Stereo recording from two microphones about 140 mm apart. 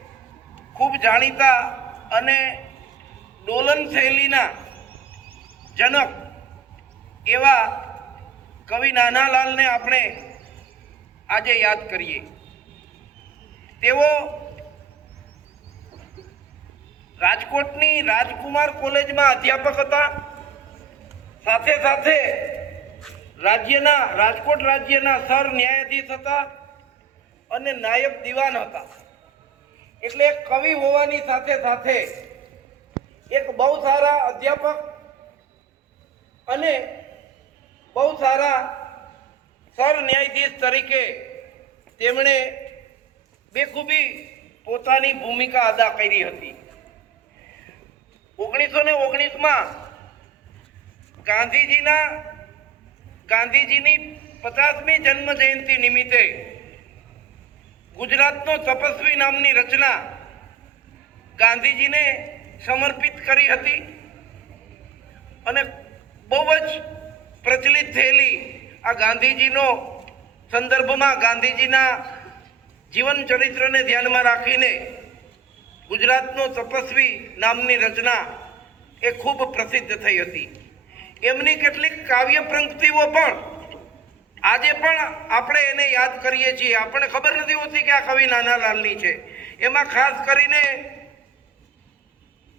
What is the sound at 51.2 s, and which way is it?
A man's voice, 10° left (ahead or behind).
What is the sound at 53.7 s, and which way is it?
A man's voice, 15° left (ahead or behind).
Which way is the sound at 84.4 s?
10° left (ahead or behind).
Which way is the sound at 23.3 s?
50° left (ahead or behind).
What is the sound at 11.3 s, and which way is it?
A man's voice, 15° left (ahead or behind).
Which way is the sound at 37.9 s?
25° left (ahead or behind).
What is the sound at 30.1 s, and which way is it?
A man's voice, 30° right (ahead or behind).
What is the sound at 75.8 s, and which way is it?
A man's voice, 15° left (ahead or behind).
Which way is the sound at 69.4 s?
10° left (ahead or behind).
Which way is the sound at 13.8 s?
15° left (ahead or behind).